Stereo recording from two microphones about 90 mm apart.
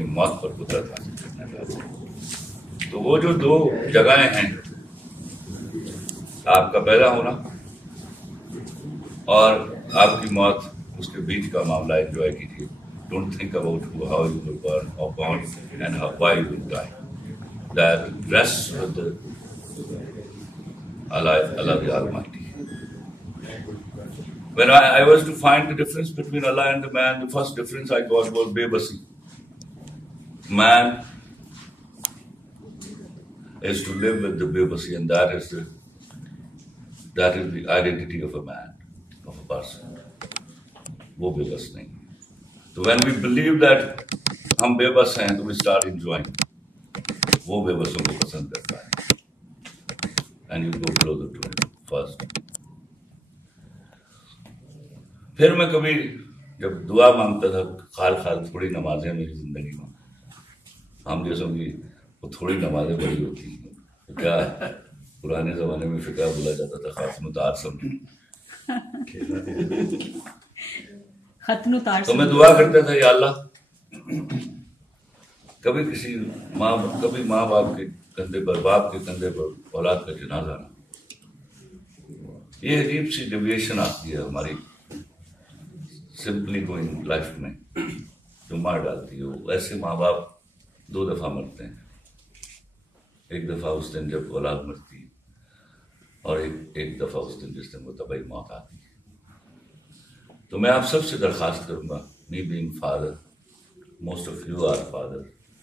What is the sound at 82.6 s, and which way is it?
A man's voice, 5° left (ahead or behind).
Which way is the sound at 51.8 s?
5° left (ahead or behind).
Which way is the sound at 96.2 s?
5° left (ahead or behind).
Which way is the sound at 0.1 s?
Centre (ahead or behind).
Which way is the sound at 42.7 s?
10° right (ahead or behind).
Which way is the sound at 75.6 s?
5° left (ahead or behind).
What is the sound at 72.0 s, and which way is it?
A man's voice, centre (ahead or behind).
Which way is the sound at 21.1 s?
5° left (ahead or behind).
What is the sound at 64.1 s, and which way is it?
A man's voice, 5° left (ahead or behind).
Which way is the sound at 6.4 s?
5° left (ahead or behind).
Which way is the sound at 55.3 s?
5° left (ahead or behind).